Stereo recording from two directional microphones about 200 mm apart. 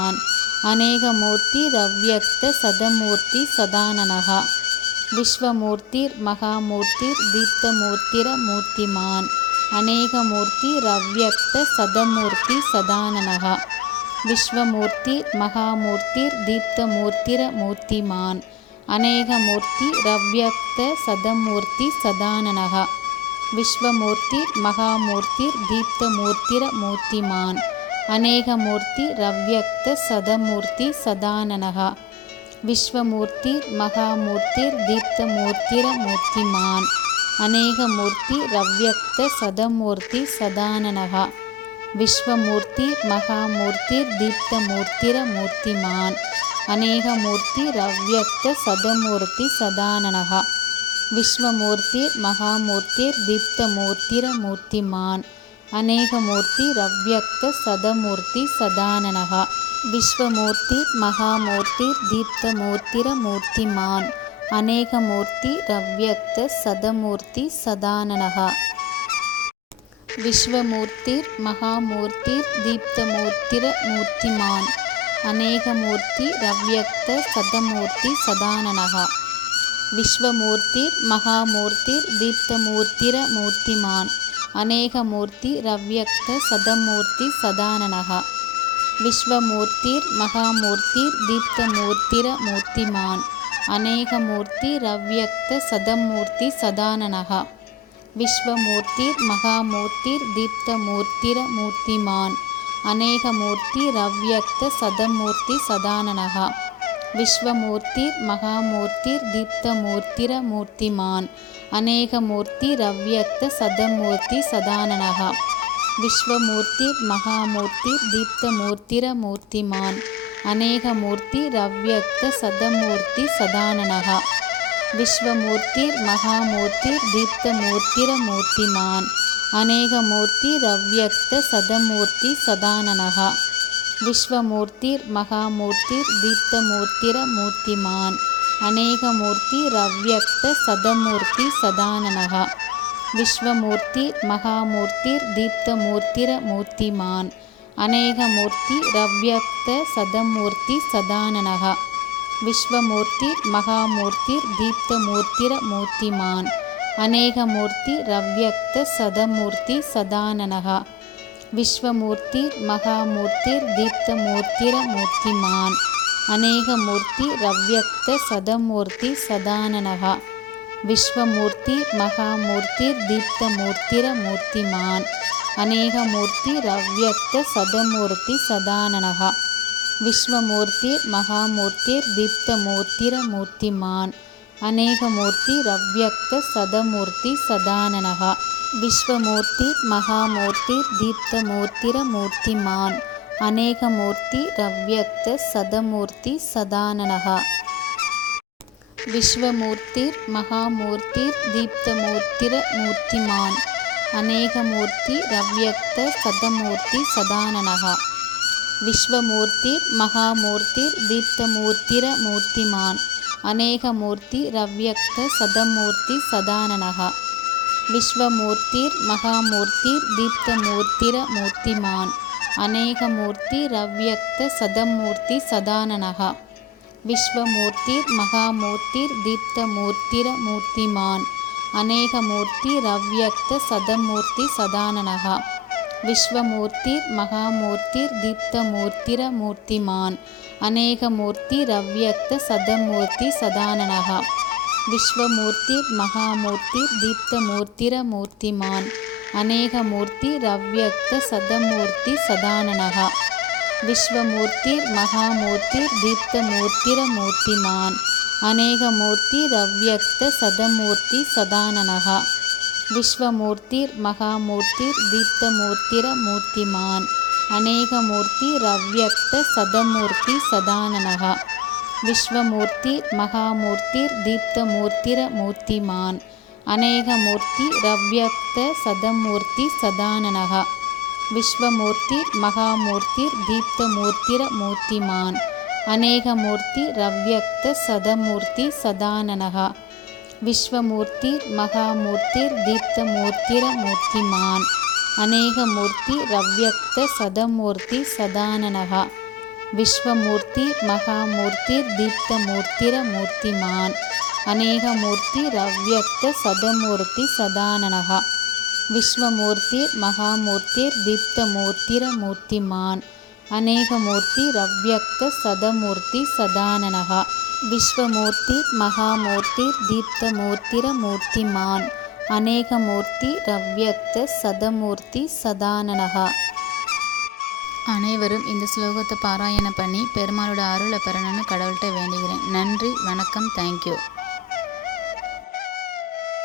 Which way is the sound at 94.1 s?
50° left (ahead or behind).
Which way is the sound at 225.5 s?
25° left (ahead or behind).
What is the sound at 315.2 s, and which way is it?
A woman's voice, 25° left (ahead or behind).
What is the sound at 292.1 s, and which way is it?
Music, 45° left (ahead or behind).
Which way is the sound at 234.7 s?
25° left (ahead or behind).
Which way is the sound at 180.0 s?
25° left (ahead or behind).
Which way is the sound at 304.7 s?
50° left (ahead or behind).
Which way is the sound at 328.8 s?
45° left (ahead or behind).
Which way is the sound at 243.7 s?
25° left (ahead or behind).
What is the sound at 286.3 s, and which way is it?
Speech, 45° left (ahead or behind).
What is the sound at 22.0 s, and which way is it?
Speech, 30° left (ahead or behind).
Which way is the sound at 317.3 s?
50° left (ahead or behind).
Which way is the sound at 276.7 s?
30° left (ahead or behind).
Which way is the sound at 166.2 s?
25° left (ahead or behind).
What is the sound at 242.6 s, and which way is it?
Speech, 45° left (ahead or behind).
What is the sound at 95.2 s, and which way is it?
Speech, 25° left (ahead or behind).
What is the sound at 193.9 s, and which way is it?
Music, 50° left (ahead or behind).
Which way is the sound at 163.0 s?
45° left (ahead or behind).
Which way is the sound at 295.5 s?
45° left (ahead or behind).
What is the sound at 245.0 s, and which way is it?
Speech, 45° left (ahead or behind).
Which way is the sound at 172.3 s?
50° left (ahead or behind).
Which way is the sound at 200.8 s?
60° left (ahead or behind).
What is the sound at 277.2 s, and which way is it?
Speech, 45° left (ahead or behind).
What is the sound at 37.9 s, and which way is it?
Music, 45° left (ahead or behind).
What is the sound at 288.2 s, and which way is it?
Speech, 40° left (ahead or behind).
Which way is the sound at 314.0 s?
50° left (ahead or behind).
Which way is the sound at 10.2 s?
50° left (ahead or behind).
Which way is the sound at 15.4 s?
35° left (ahead or behind).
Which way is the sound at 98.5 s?
50° left (ahead or behind).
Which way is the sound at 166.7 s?
45° left (ahead or behind).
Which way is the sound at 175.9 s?
50° left (ahead or behind).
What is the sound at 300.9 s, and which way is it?
Speech, 25° left (ahead or behind).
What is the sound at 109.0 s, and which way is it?
Speech, 25° left (ahead or behind).